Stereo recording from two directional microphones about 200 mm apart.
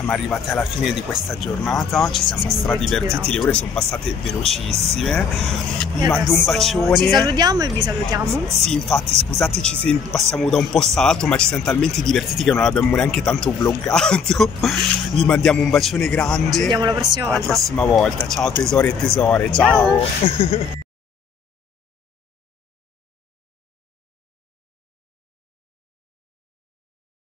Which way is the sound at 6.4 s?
Centre (ahead or behind).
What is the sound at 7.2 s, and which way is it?
Speech, 20° right (ahead or behind).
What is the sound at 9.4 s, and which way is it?
A man's voice, 5° left (ahead or behind).